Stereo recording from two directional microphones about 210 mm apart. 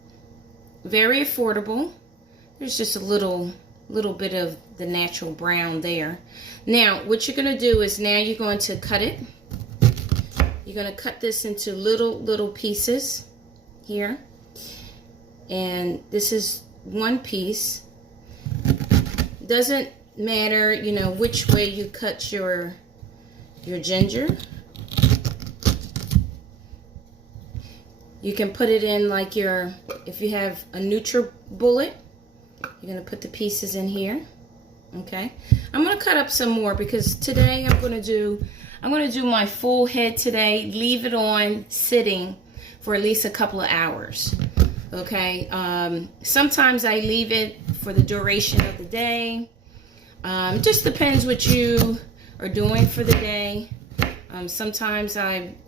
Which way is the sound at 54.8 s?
15° left (ahead or behind).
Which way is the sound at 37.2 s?
20° left (ahead or behind).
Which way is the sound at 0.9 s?
20° left (ahead or behind).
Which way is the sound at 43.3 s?
15° left (ahead or behind).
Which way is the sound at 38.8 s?
35° right (ahead or behind).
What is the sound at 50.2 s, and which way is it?
A woman's voice, 15° left (ahead or behind).